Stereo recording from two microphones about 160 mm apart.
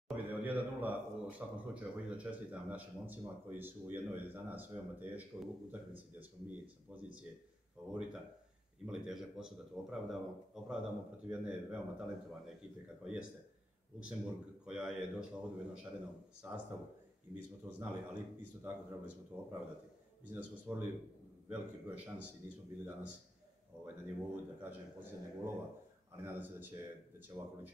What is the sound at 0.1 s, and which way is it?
Speech, 10° right (ahead or behind).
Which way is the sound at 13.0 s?
5° right (ahead or behind).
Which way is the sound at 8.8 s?
Centre (ahead or behind).